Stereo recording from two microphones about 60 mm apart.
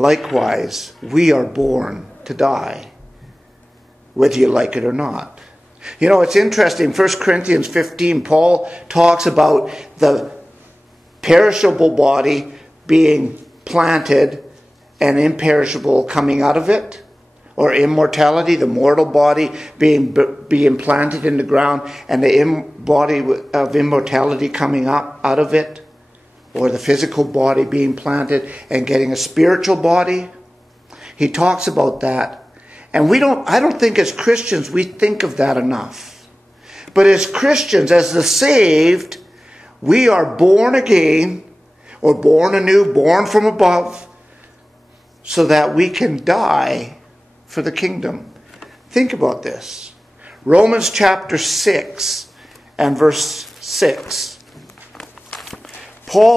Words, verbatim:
Likewise, we are born to die, whether you like it or not. You know, it's interesting. First Corinthians fifteen, Paul talks about the perishable body being planted and imperishable coming out of it, or immortality, the mortal body being being planted in the ground and the im- body of immortality coming up out of it, or the physical body being planted and getting a spiritual body. He talks about that. And we don't, I don't think as Christians we think of that enough. But as Christians, as the saved, we are born again, or born anew, born from above, so that we can die for the kingdom. Think about this. Romans chapter six and verse six. Paul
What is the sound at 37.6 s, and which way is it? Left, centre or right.
Speech, centre.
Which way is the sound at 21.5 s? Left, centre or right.
Centre.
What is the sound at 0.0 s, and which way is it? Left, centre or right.
Speech, centre.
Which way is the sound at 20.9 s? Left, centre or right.
Right.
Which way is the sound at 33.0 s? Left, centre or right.
Centre.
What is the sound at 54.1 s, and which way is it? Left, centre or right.
Walk, centre.